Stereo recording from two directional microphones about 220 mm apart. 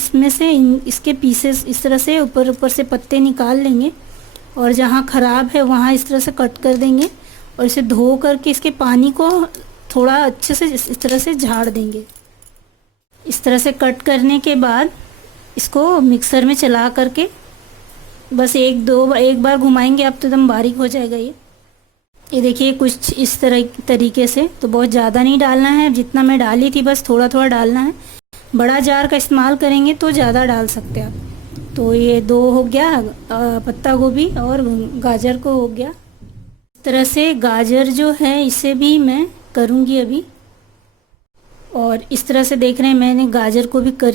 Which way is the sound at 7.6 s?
50° right (ahead or behind).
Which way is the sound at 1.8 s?
50° right (ahead or behind).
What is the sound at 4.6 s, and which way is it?
Speech, 50° right (ahead or behind).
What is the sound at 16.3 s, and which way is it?
Speech, 50° right (ahead or behind).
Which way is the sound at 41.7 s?
45° right (ahead or behind).